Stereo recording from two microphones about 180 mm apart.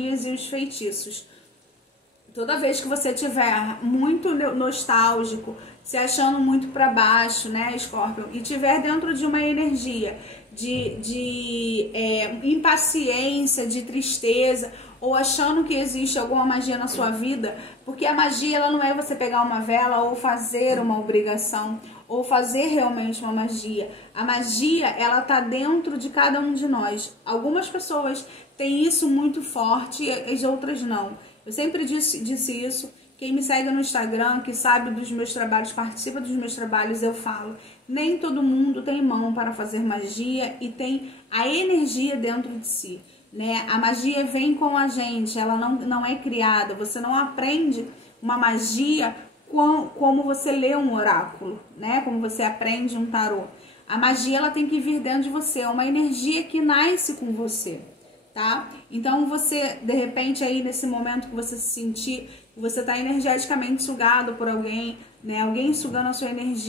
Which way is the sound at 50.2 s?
35° left (ahead or behind).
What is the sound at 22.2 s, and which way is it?
A woman's voice, 35° left (ahead or behind).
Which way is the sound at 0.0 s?
35° left (ahead or behind).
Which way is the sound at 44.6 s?
30° left (ahead or behind).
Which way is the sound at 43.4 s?
30° left (ahead or behind).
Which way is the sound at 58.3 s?
30° left (ahead or behind).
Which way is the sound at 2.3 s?
35° left (ahead or behind).